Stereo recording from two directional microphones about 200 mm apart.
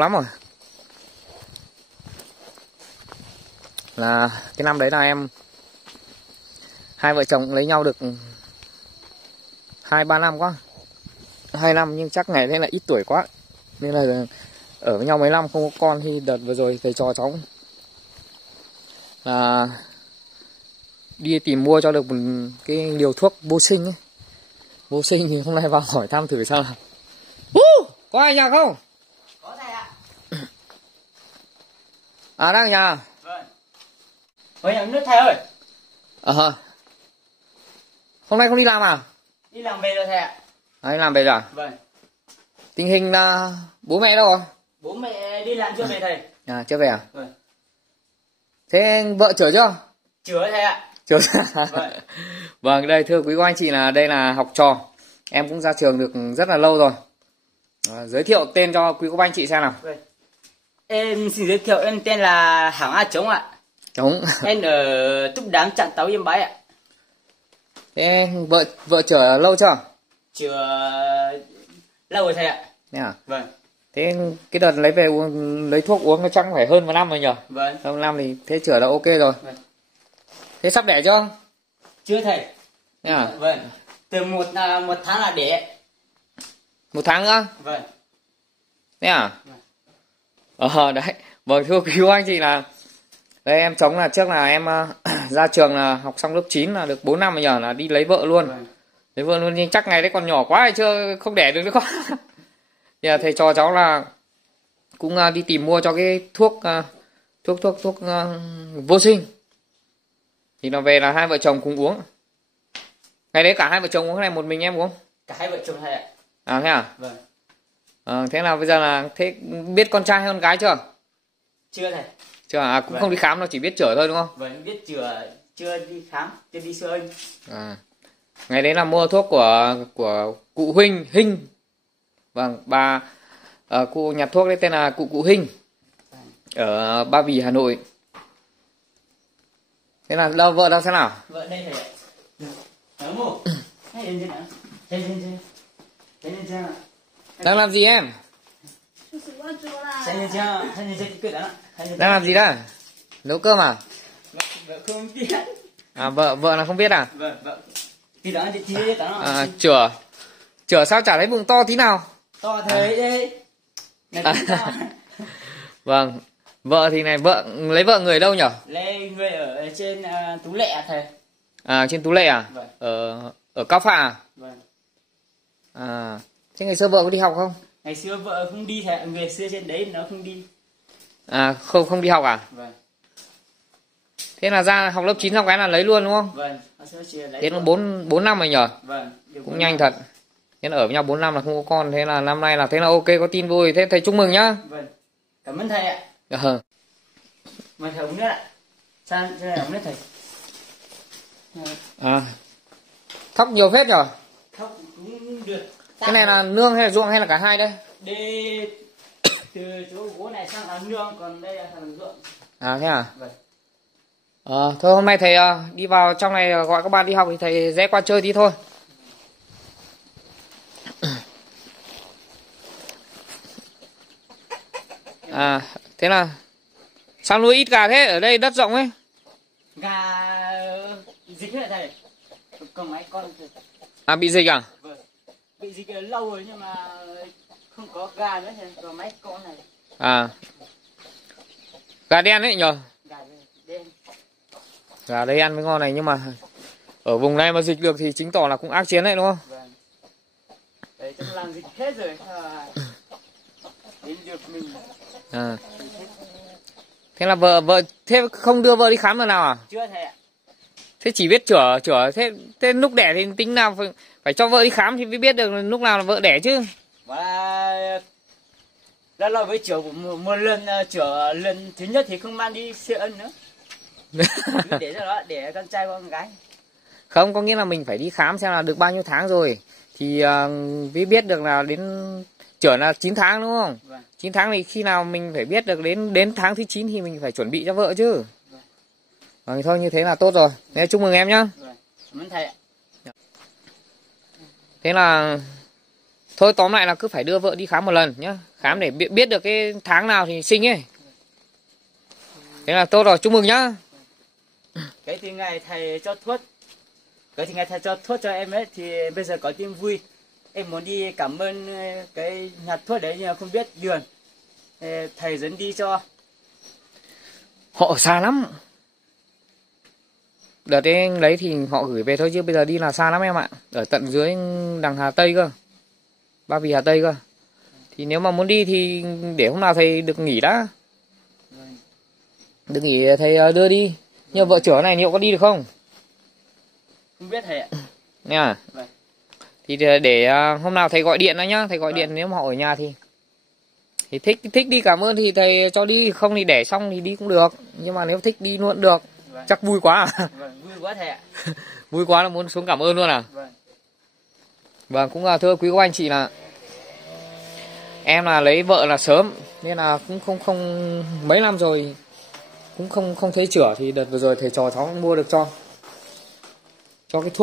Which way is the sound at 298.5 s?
Centre (ahead or behind).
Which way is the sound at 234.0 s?
5° left (ahead or behind).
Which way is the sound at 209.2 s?
25° right (ahead or behind).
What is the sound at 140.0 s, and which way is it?
Speech, 20° right (ahead or behind).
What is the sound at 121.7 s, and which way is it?
Speech, 25° right (ahead or behind).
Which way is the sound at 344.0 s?
5° right (ahead or behind).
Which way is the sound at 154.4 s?
Centre (ahead or behind).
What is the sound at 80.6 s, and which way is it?
Speech, 20° right (ahead or behind).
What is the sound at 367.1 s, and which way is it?
Speech, 30° right (ahead or behind).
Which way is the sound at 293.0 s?
10° right (ahead or behind).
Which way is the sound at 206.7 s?
15° right (ahead or behind).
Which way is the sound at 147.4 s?
25° right (ahead or behind).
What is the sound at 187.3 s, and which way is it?
Speech, 5° right (ahead or behind).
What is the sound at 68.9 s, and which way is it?
Speech, 20° right (ahead or behind).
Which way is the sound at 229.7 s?
55° right (ahead or behind).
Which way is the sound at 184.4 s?
Centre (ahead or behind).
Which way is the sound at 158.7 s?
15° right (ahead or behind).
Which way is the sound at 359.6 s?
20° right (ahead or behind).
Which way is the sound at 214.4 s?
25° right (ahead or behind).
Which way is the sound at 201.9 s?
35° right (ahead or behind).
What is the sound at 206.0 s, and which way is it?
Speech, 15° right (ahead or behind).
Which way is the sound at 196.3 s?
5° right (ahead or behind).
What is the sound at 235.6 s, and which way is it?
A woman's voice, 15° right (ahead or behind).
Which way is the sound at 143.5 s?
20° right (ahead or behind).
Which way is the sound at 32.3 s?
15° right (ahead or behind).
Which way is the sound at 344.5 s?
10° right (ahead or behind).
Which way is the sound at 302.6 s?
Centre (ahead or behind).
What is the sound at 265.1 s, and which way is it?
Speech, 5° left (ahead or behind).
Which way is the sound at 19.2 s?
20° right (ahead or behind).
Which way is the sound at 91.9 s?
10° right (ahead or behind).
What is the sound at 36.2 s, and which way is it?
Speech, 25° right (ahead or behind).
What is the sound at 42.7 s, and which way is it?
Speech, 15° right (ahead or behind).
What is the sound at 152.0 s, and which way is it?
Speech, 15° right (ahead or behind).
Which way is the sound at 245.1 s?
10° right (ahead or behind).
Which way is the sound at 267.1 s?
15° right (ahead or behind).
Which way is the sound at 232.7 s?
25° right (ahead or behind).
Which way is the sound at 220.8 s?
Centre (ahead or behind).